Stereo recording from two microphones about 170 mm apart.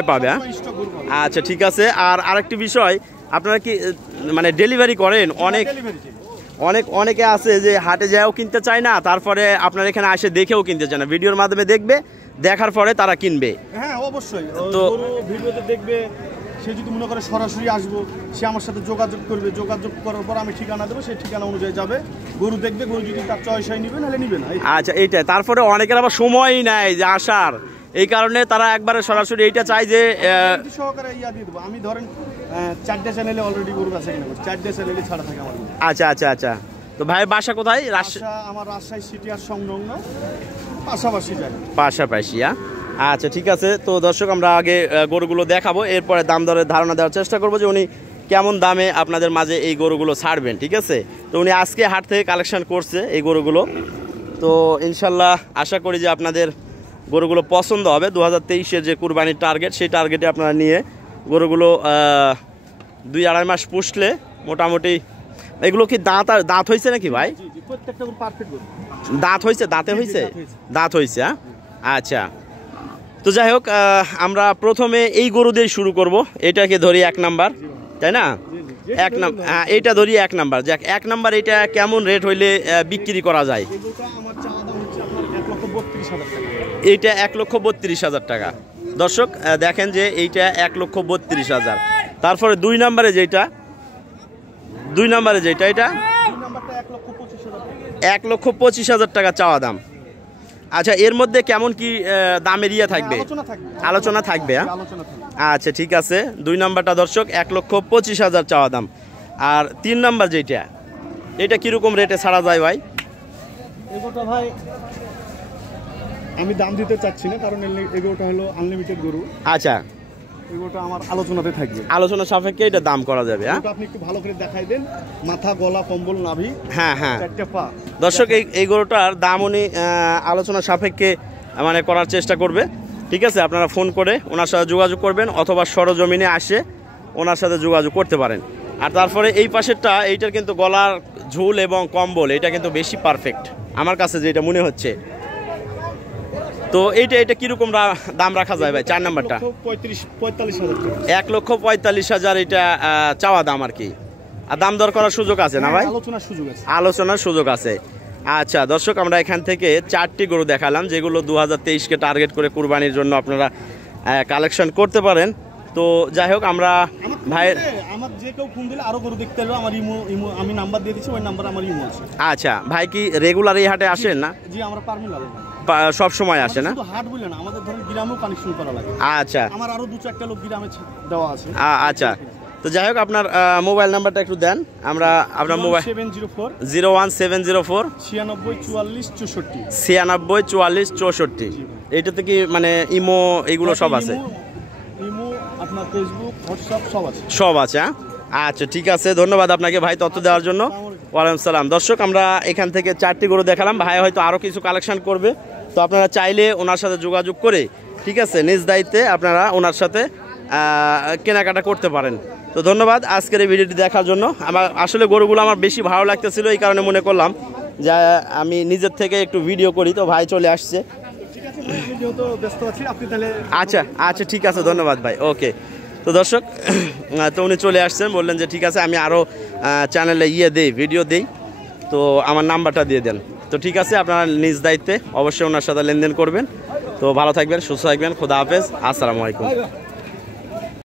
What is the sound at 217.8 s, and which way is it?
Speech, 20° left (ahead or behind).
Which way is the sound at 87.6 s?
Centre (ahead or behind).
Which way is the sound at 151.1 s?
Centre (ahead or behind).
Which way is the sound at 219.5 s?
20° left (ahead or behind).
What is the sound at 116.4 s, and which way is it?
Speech, 55° left (ahead or behind).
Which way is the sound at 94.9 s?
5° right (ahead or behind).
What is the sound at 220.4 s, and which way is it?
Speech, 45° left (ahead or behind).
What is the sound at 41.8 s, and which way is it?
Speech, 10° right (ahead or behind).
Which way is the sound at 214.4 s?
Centre (ahead or behind).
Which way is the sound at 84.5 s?
70° left (ahead or behind).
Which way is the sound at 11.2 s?
20° right (ahead or behind).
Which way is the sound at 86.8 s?
5° right (ahead or behind).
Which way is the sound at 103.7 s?
15° right (ahead or behind).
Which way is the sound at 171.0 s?
15° right (ahead or behind).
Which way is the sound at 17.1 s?
5° left (ahead or behind).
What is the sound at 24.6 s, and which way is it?
Speech, 15° right (ahead or behind).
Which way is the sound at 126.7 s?
Centre (ahead or behind).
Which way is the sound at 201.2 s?
10° right (ahead or behind).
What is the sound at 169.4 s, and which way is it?
Speech, 15° right (ahead or behind).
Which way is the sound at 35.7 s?
15° right (ahead or behind).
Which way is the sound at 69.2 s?
5° right (ahead or behind).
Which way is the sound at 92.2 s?
5° right (ahead or behind).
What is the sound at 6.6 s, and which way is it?
Speech, 20° right (ahead or behind).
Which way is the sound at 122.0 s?
35° right (ahead or behind).